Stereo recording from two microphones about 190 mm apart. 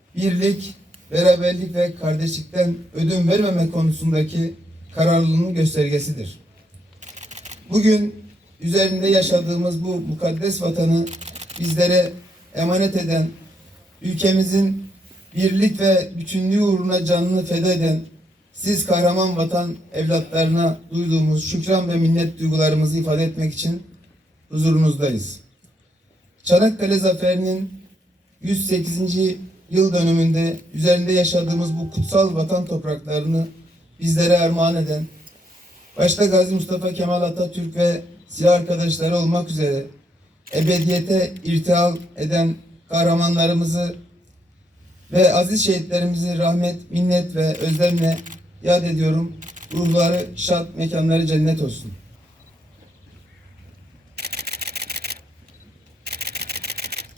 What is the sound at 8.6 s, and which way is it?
A man's voice, 35° right (ahead or behind).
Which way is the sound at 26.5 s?
40° right (ahead or behind).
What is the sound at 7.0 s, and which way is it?
Typing, 40° right (ahead or behind).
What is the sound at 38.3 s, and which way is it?
A man's voice, 40° right (ahead or behind).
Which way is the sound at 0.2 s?
35° right (ahead or behind).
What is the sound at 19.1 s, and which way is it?
A man's voice, 40° right (ahead or behind).